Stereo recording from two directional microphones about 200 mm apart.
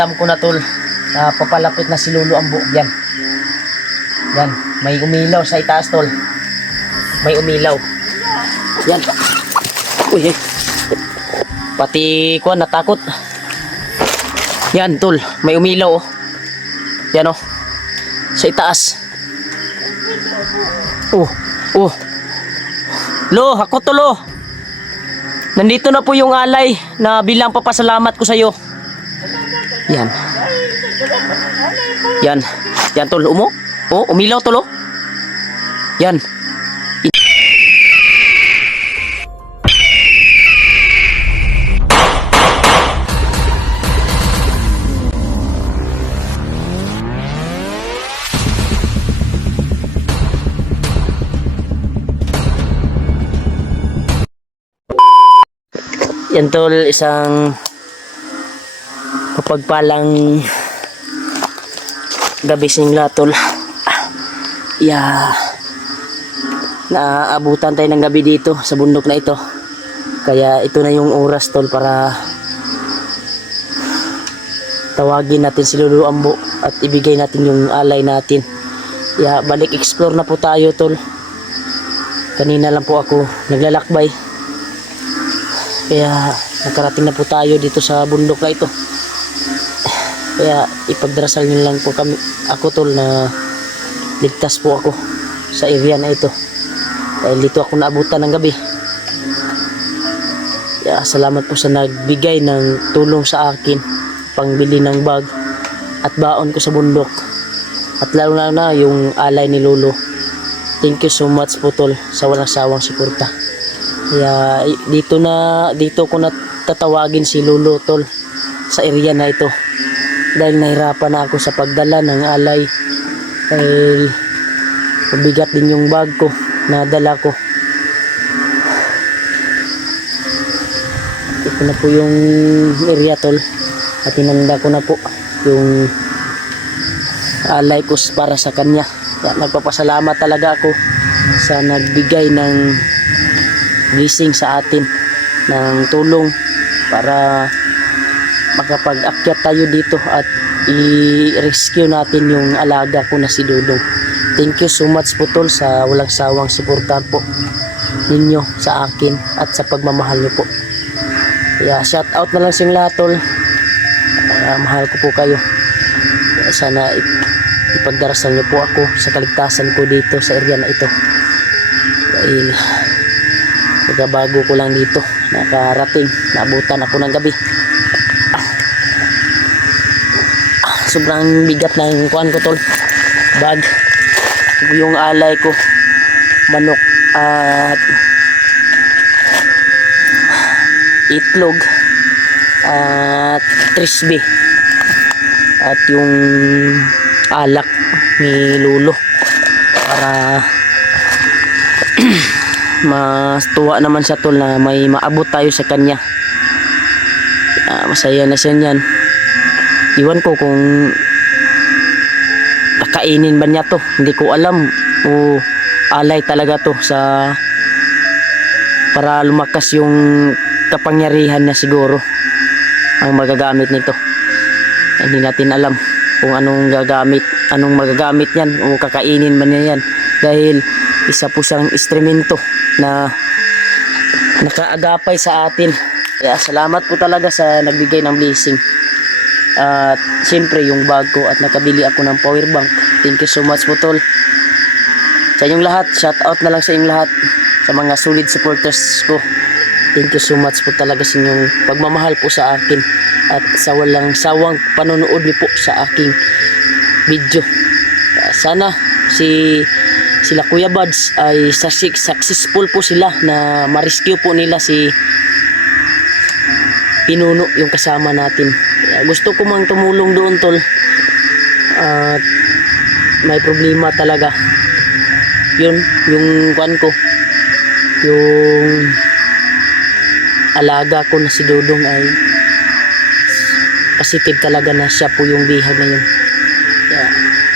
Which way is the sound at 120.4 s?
20° right (ahead or behind).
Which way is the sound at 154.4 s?
20° right (ahead or behind).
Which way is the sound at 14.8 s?
Centre (ahead or behind).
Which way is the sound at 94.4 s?
20° right (ahead or behind).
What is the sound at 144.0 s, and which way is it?
Speech, 20° right (ahead or behind).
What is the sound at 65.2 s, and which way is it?
Insect, 20° right (ahead or behind).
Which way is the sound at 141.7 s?
20° right (ahead or behind).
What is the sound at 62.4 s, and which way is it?
Speech, centre (ahead or behind).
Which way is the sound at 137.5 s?
20° right (ahead or behind).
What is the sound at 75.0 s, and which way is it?
Speech, 15° right (ahead or behind).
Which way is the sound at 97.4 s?
20° right (ahead or behind).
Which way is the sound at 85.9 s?
20° right (ahead or behind).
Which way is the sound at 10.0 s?
5° right (ahead or behind).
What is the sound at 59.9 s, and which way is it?
Speech, 35° left (ahead or behind).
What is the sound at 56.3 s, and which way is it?
Speech, 5° left (ahead or behind).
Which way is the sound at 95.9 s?
20° right (ahead or behind).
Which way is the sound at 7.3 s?
5° left (ahead or behind).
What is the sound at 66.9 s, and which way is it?
Speech, 15° right (ahead or behind).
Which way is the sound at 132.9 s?
20° right (ahead or behind).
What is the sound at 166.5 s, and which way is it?
Speech, 20° right (ahead or behind).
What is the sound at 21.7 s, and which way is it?
Speech, centre (ahead or behind).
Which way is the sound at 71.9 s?
15° right (ahead or behind).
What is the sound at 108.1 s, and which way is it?
Speech, 20° right (ahead or behind).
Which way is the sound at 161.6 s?
15° right (ahead or behind).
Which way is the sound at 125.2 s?
20° right (ahead or behind).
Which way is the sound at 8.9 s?
20° left (ahead or behind).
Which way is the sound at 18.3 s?
Centre (ahead or behind).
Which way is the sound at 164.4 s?
15° right (ahead or behind).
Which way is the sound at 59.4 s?
5° left (ahead or behind).